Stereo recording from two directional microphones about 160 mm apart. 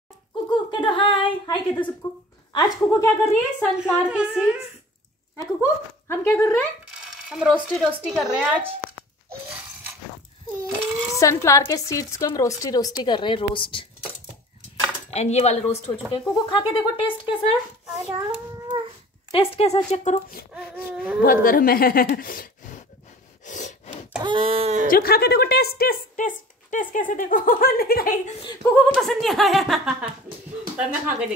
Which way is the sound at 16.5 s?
30° left (ahead or behind).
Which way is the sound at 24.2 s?
35° right (ahead or behind).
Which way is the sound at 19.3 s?
35° left (ahead or behind).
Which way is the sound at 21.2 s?
65° left (ahead or behind).